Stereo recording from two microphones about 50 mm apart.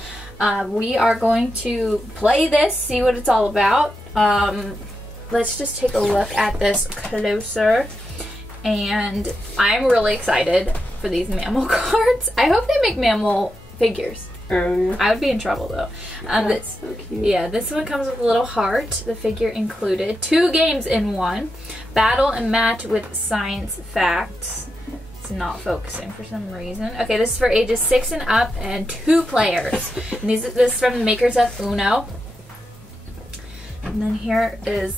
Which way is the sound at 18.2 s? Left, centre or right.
Centre.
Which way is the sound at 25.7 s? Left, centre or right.
Centre.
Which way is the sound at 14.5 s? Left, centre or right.
Centre.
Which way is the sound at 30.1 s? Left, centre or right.
Right.